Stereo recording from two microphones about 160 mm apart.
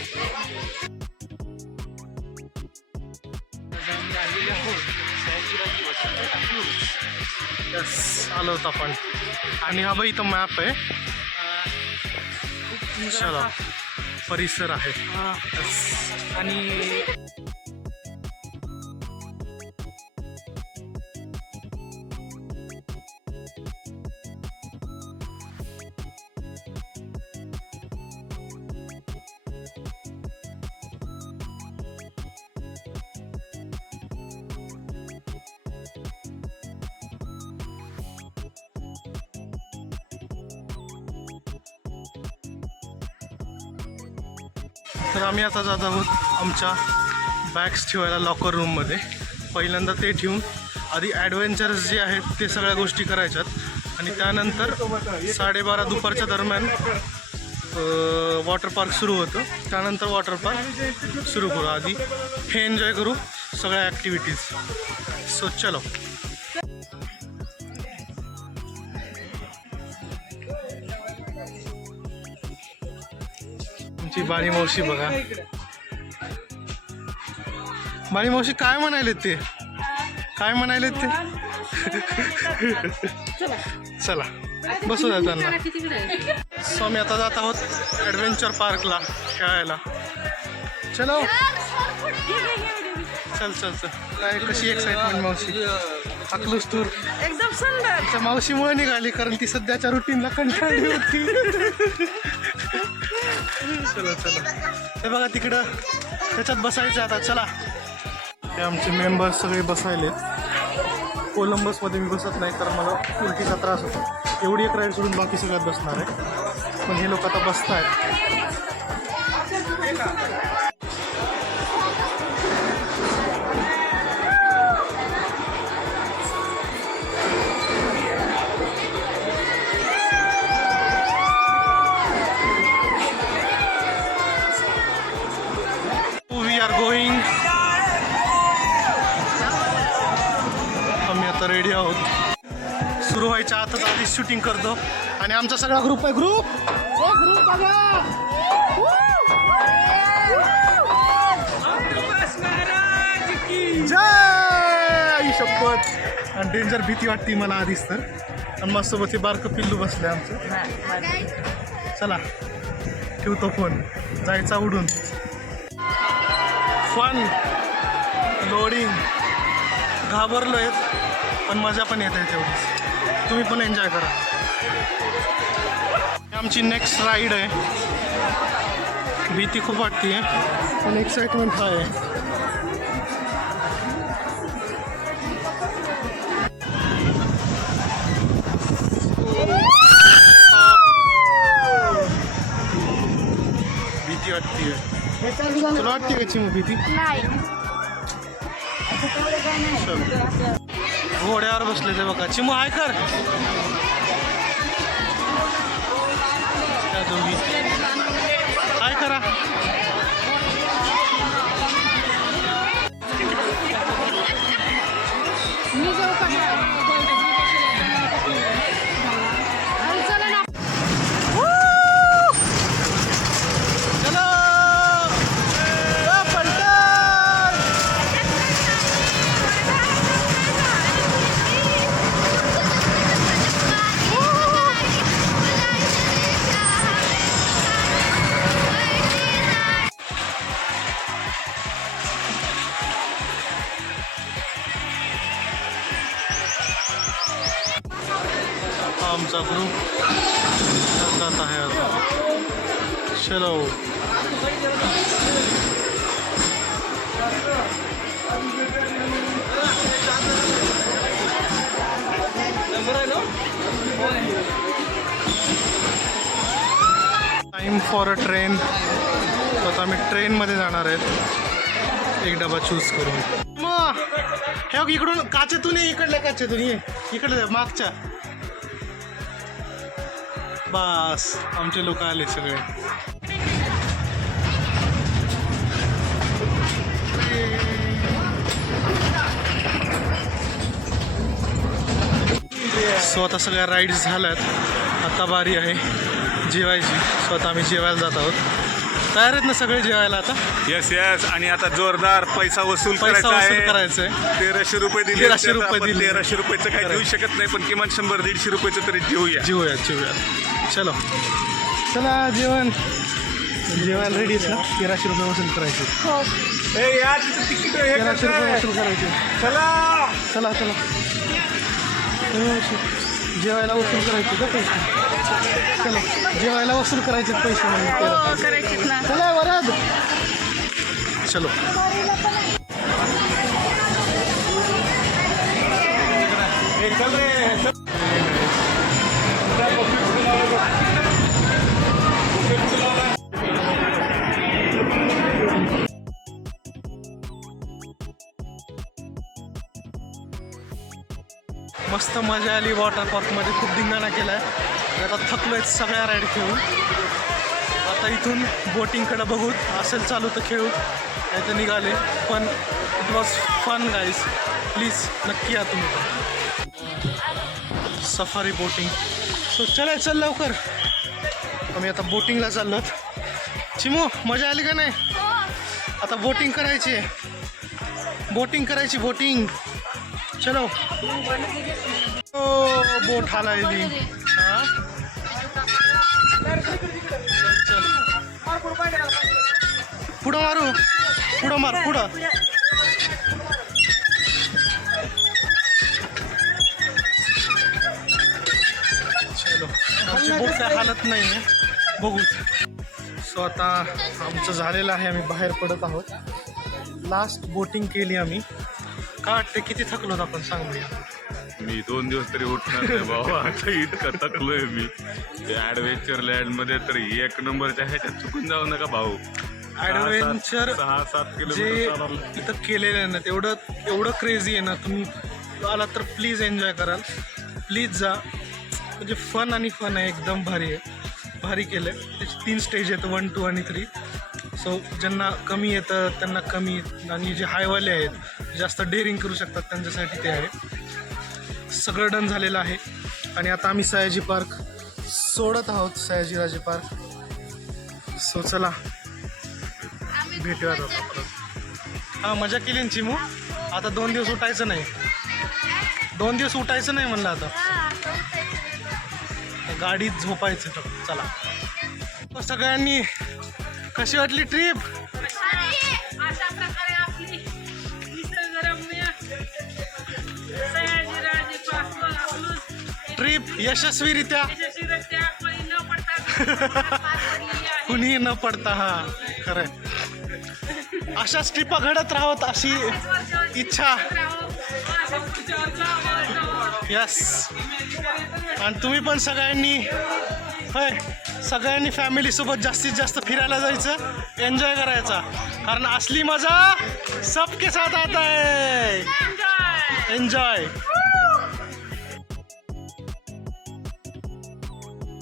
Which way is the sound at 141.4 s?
5° left (ahead or behind).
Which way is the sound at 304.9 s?
5° right (ahead or behind).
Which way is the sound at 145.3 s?
30° right (ahead or behind).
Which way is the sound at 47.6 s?
15° right (ahead or behind).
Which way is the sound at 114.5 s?
25° right (ahead or behind).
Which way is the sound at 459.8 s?
Centre (ahead or behind).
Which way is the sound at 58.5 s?
10° right (ahead or behind).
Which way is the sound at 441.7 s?
5° right (ahead or behind).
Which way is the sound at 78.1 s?
10° right (ahead or behind).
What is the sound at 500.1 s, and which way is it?
Speech, 35° right (ahead or behind).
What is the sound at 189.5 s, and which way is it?
Music, 65° right (ahead or behind).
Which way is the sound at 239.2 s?
Centre (ahead or behind).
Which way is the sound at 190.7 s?
10° right (ahead or behind).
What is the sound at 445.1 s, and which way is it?
Speech, 35° right (ahead or behind).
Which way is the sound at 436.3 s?
5° right (ahead or behind).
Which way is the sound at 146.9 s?
40° right (ahead or behind).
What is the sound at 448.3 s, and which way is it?
Speech, 20° right (ahead or behind).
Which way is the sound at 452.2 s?
Centre (ahead or behind).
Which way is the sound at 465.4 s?
Centre (ahead or behind).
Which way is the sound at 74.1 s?
5° right (ahead or behind).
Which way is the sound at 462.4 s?
15° right (ahead or behind).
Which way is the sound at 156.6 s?
Centre (ahead or behind).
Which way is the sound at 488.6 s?
30° right (ahead or behind).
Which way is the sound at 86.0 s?
5° right (ahead or behind).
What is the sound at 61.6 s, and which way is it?
Speech, 10° right (ahead or behind).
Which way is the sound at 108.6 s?
5° right (ahead or behind).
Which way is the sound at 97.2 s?
20° right (ahead or behind).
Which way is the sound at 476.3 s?
25° right (ahead or behind).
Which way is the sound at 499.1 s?
Centre (ahead or behind).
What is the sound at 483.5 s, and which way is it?
Speech, 25° right (ahead or behind).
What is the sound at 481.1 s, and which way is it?
Speech, 30° right (ahead or behind).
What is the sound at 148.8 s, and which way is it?
Music, 70° right (ahead or behind).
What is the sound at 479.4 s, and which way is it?
Music, 25° right (ahead or behind).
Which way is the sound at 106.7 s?
35° left (ahead or behind).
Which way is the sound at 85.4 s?
90° right.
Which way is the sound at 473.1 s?
30° right (ahead or behind).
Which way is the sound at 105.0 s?
15° left (ahead or behind).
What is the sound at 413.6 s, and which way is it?
Speech, 10° left (ahead or behind).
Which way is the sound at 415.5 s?
30° left (ahead or behind).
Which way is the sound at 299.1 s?
5° left (ahead or behind).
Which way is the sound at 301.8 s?
15° right (ahead or behind).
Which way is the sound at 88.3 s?
5° right (ahead or behind).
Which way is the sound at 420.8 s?
30° left (ahead or behind).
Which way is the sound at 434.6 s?
Centre (ahead or behind).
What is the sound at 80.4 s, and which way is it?
Speech, 10° right (ahead or behind).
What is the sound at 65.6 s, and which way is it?
Speech, 10° right (ahead or behind).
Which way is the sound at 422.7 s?
5° right (ahead or behind).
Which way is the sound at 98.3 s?
10° left (ahead or behind).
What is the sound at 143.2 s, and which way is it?
Speech, 15° right (ahead or behind).